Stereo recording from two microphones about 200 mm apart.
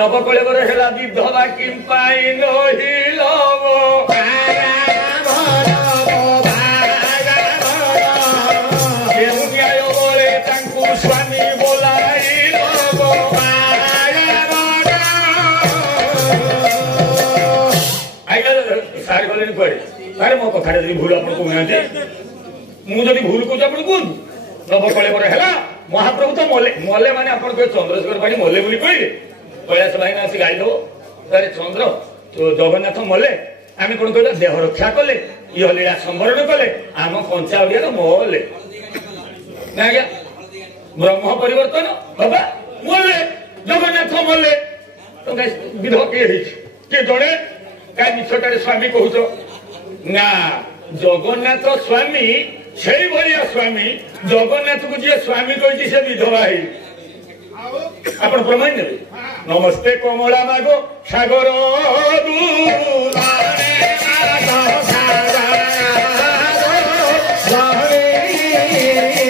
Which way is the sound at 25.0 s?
60° left (ahead or behind).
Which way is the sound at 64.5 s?
55° left (ahead or behind).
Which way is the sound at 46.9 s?
55° left (ahead or behind).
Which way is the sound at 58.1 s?
40° left (ahead or behind).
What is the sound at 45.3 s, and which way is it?
A man's voice, 55° left (ahead or behind).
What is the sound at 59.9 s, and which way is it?
Speech, 55° left (ahead or behind).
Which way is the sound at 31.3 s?
55° left (ahead or behind).